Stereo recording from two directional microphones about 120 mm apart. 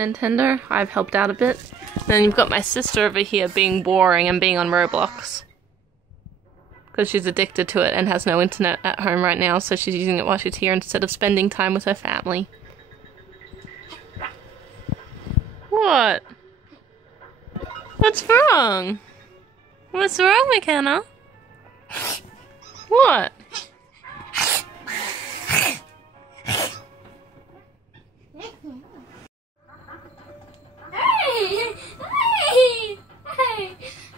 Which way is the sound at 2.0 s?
25° left (ahead or behind).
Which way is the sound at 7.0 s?
15° right (ahead or behind).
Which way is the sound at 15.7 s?
Centre (ahead or behind).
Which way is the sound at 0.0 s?
15° right (ahead or behind).